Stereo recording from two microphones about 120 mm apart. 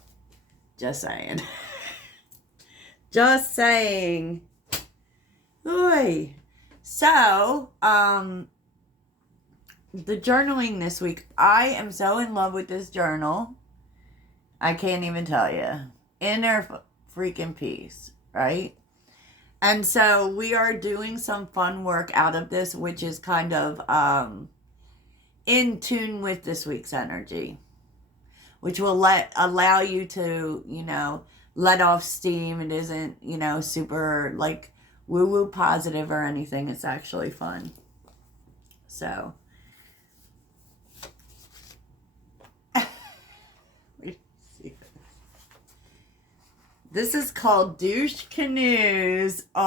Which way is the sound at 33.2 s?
25° right (ahead or behind).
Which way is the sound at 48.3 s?
50° right (ahead or behind).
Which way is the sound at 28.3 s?
25° right (ahead or behind).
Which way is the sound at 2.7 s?
5° right (ahead or behind).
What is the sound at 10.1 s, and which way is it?
A woman's voice, 20° right (ahead or behind).